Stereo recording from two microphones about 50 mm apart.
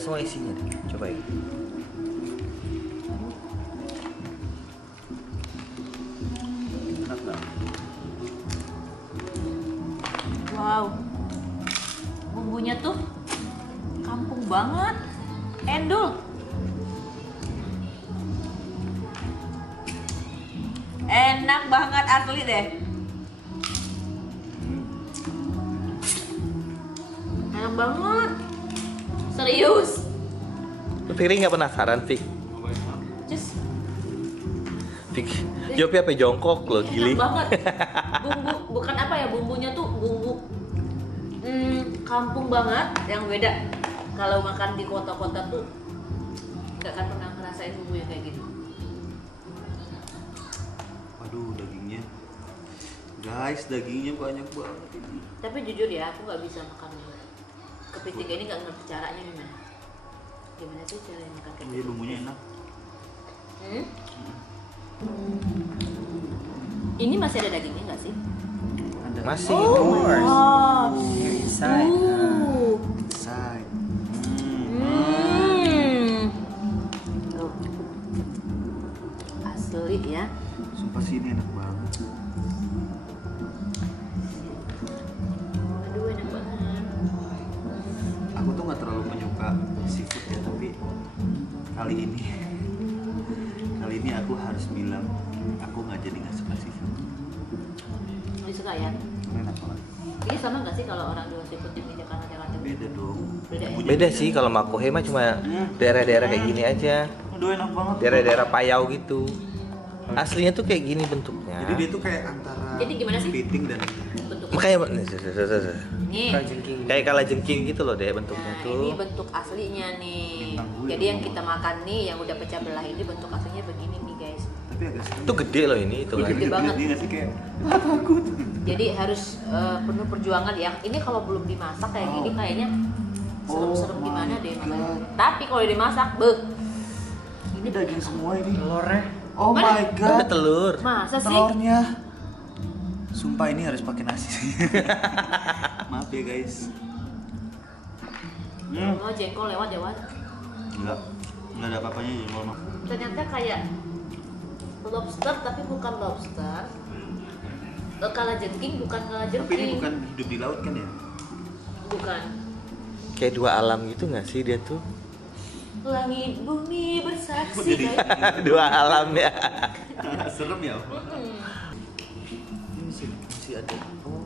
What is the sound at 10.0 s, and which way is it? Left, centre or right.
Music, centre.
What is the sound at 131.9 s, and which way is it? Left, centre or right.
A woman's voice, centre.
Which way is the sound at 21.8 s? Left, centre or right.
Centre.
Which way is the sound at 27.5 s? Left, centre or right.
Left.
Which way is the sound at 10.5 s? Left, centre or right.
Left.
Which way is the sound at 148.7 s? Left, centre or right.
Left.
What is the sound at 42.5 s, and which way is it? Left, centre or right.
A woman's voice, left.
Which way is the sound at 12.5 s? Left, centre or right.
Left.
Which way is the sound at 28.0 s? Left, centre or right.
Centre.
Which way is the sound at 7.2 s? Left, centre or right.
Centre.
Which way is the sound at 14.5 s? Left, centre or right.
Left.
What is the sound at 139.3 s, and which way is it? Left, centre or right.
Speech, centre.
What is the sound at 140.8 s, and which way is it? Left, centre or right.
A woman's voice, left.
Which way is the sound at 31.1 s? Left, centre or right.
Centre.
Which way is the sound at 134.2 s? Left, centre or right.
Centre.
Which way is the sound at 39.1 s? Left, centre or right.
Left.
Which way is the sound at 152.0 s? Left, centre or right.
Centre.